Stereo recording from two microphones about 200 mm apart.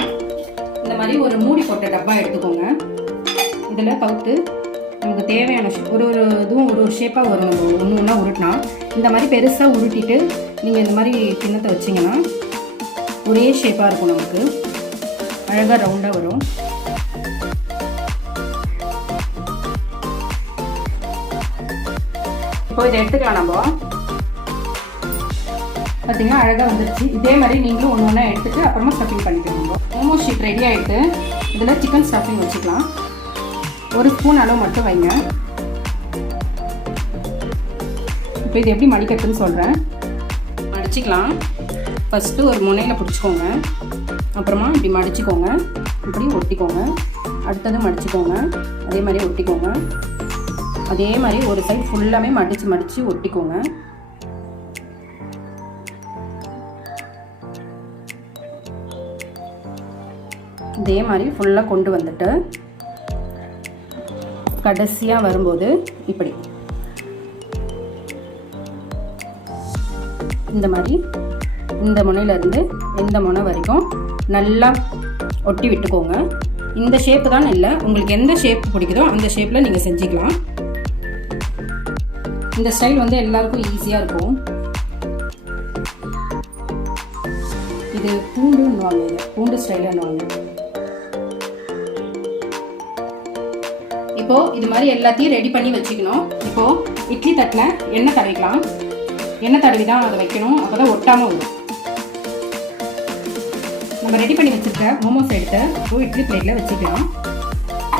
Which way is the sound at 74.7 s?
Centre (ahead or behind).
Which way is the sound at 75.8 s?
Centre (ahead or behind).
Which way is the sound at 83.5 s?
Centre (ahead or behind).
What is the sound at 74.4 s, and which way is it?
A woman's voice, 25° right (ahead or behind).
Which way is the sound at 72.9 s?
Centre (ahead or behind).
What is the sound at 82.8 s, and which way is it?
A woman's voice, 25° right (ahead or behind).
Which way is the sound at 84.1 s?
Centre (ahead or behind).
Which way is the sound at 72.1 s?
20° right (ahead or behind).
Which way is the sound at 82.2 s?
Centre (ahead or behind).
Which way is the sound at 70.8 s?
Centre (ahead or behind).